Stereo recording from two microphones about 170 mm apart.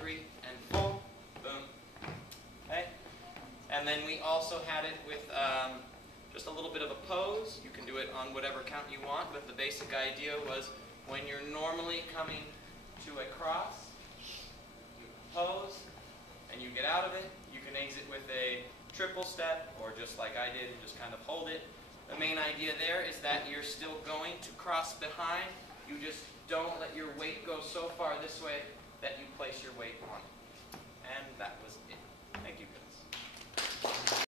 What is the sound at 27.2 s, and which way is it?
Speech, 5° left (ahead or behind).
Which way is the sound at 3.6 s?
5° left (ahead or behind).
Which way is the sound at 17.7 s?
10° left (ahead or behind).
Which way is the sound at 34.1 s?
60° left (ahead or behind).